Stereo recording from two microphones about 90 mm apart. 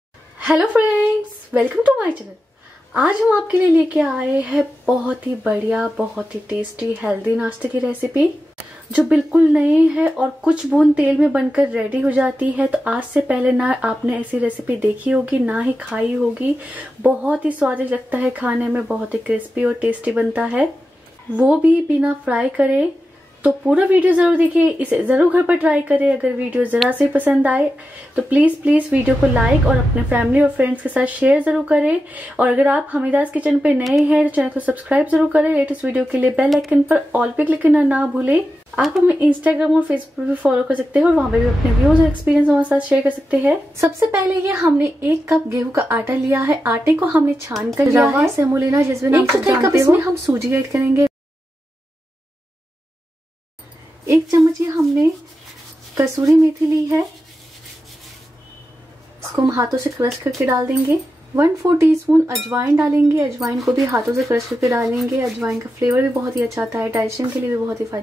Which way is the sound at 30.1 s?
15° right (ahead or behind).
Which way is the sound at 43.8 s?
35° right (ahead or behind).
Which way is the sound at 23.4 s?
15° right (ahead or behind).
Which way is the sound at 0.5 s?
10° right (ahead or behind).